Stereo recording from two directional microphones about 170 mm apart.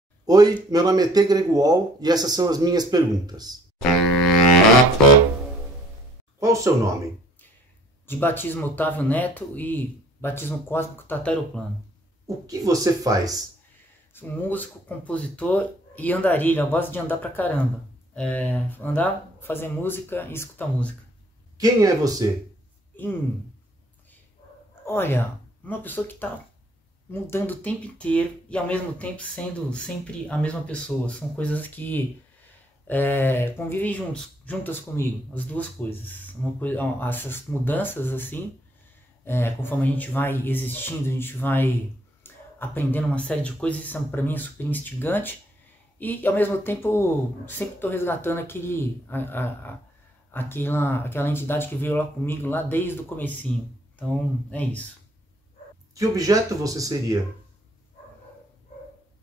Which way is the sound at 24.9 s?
15° left (ahead or behind).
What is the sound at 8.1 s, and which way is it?
Speech, 10° left (ahead or behind).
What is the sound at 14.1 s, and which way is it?
Speech, 10° left (ahead or behind).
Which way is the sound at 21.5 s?
20° right (ahead or behind).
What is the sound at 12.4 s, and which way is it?
Speech, 20° right (ahead or behind).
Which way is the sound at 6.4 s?
20° right (ahead or behind).